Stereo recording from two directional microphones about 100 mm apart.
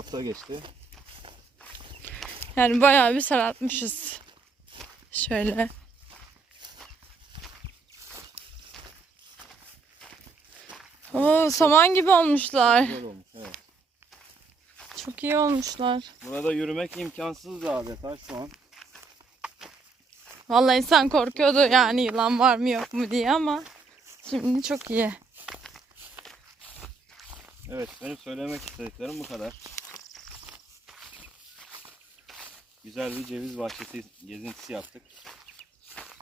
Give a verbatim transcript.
da geçti. Yani bayağı bir sarartmışız. Şöyle. Oo, saman gibi olmuşlar. Güzel olmuş, evet. Çok iyi olmuşlar. Burada yürümek imkansız adeta şu an. Vallahi insan korkuyordu yani yılan var mı yok mu diye ama şimdi çok iyi. Evet, benim söylemek istediklerim bu kadar. Güzel bir ceviz bahçesi gezintisi yaptık.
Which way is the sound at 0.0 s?
45° right (ahead or behind).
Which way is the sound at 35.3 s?
5° left (ahead or behind).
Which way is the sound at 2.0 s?
15° left (ahead or behind).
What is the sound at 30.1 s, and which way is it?
Walk, centre (ahead or behind).